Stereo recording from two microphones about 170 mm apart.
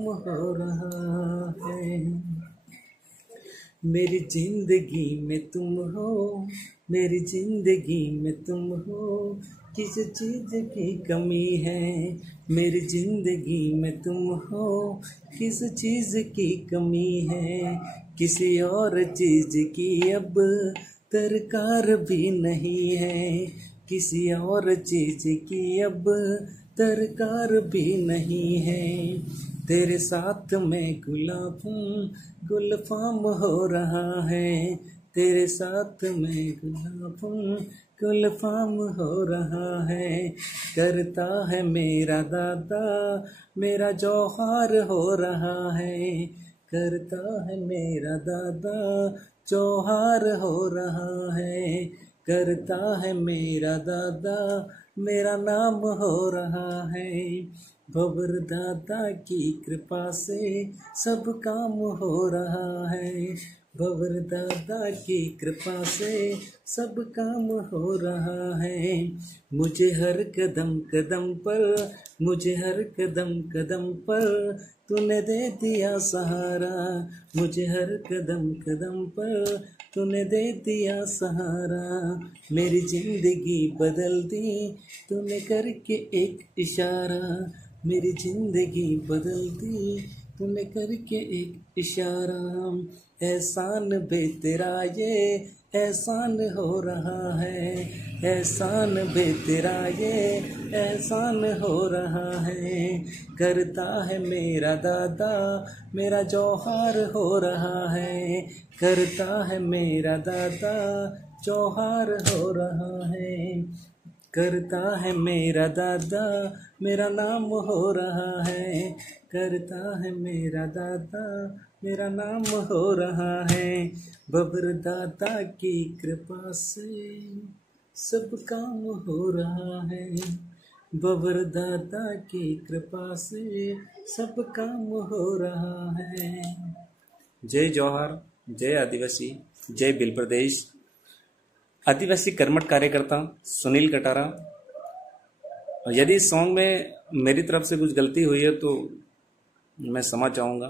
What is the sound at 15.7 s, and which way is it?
Speech, 15° left (ahead or behind).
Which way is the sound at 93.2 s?
15° left (ahead or behind).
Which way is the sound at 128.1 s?
20° left (ahead or behind).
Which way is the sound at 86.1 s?
15° left (ahead or behind).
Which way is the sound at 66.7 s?
15° left (ahead or behind).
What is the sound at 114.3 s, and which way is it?
Mantra, 15° left (ahead or behind).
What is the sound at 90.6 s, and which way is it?
Music, 20° left (ahead or behind).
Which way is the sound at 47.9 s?
15° left (ahead or behind).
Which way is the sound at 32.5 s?
15° left (ahead or behind).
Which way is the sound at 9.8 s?
15° left (ahead or behind).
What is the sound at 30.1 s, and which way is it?
Music, 15° left (ahead or behind).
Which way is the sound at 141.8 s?
15° left (ahead or behind).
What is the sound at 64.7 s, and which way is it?
Speech, 15° left (ahead or behind).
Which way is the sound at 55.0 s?
15° left (ahead or behind).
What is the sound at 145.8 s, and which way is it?
A man's voice, 15° left (ahead or behind).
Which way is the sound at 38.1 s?
15° left (ahead or behind).